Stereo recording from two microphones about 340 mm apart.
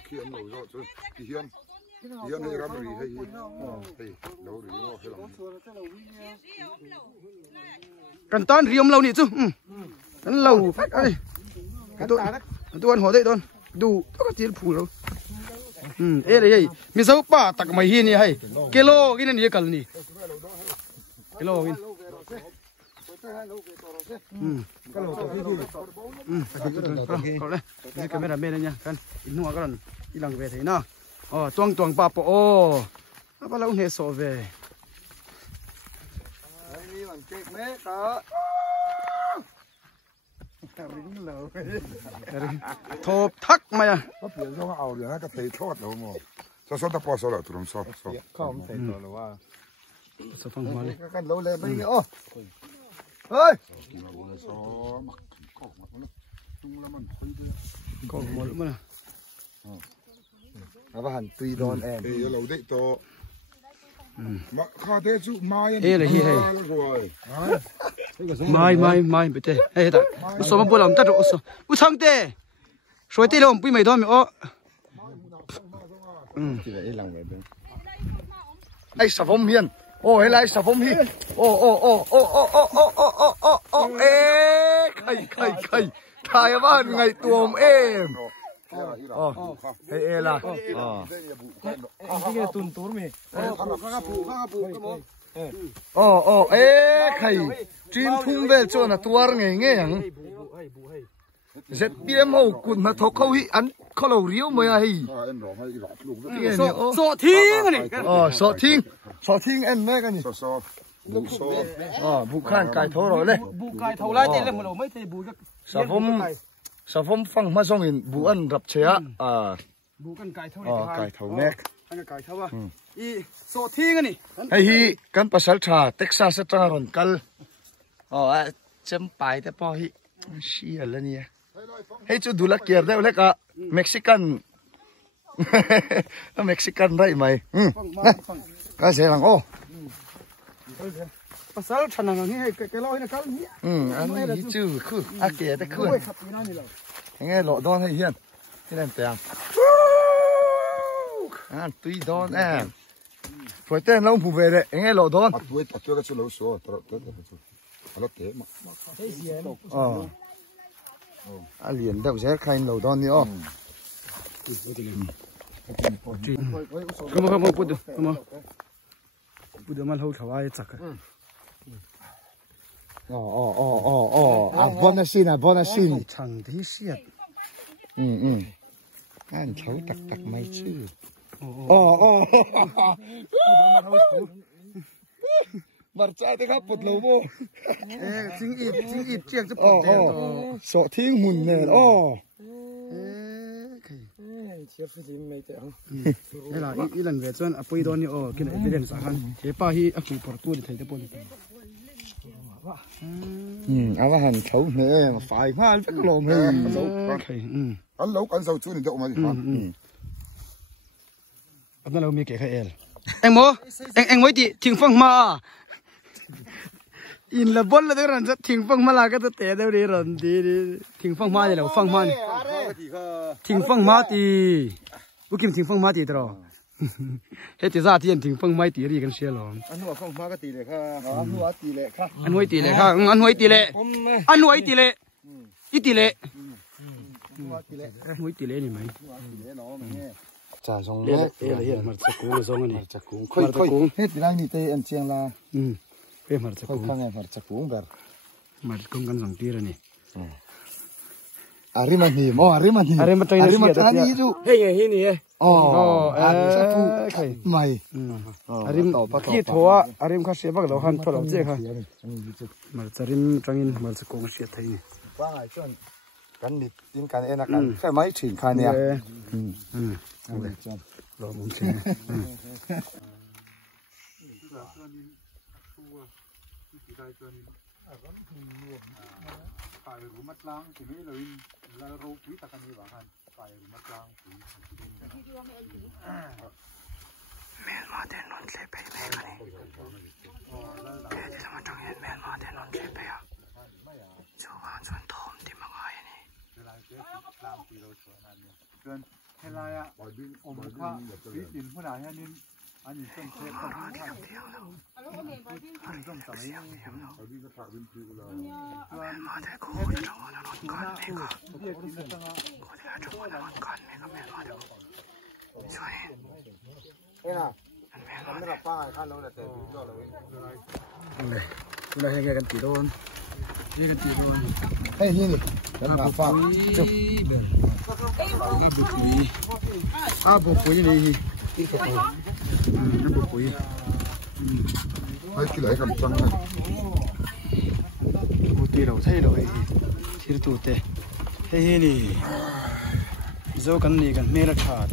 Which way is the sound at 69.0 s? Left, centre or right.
Centre.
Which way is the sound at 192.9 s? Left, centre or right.
Centre.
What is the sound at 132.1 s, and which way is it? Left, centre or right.
Speech, centre.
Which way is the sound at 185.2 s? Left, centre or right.
Centre.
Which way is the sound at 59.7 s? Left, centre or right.
Centre.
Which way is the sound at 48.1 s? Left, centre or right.
Centre.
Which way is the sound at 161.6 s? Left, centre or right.
Centre.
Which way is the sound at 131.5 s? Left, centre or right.
Centre.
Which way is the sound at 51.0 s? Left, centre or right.
Centre.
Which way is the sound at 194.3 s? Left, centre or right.
Centre.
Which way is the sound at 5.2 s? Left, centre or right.
Centre.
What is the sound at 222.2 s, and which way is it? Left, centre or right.
Speech, centre.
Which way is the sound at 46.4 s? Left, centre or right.
Centre.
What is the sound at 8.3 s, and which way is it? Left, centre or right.
A man's voice, centre.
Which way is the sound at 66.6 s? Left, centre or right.
Left.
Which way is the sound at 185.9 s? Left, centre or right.
Centre.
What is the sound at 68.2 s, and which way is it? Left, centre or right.
Speech, right.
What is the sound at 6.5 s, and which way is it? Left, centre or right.
Speech, left.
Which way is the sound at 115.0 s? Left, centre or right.
Centre.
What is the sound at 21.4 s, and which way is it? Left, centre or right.
Snake, centre.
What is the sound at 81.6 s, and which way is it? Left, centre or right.
Speech, centre.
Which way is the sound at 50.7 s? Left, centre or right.
Centre.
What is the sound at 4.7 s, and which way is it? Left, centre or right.
Speech, centre.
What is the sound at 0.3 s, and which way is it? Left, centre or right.
Speech, centre.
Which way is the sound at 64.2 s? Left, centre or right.
Centre.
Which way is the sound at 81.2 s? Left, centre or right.
Centre.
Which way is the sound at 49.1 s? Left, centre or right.
Centre.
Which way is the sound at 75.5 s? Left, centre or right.
Centre.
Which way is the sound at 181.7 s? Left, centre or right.
Right.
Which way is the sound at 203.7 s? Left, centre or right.
Right.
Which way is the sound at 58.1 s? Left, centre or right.
Centre.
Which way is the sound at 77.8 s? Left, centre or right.
Right.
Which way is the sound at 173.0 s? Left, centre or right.
Right.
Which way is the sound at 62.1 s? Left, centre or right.
Left.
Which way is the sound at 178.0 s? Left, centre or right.
Right.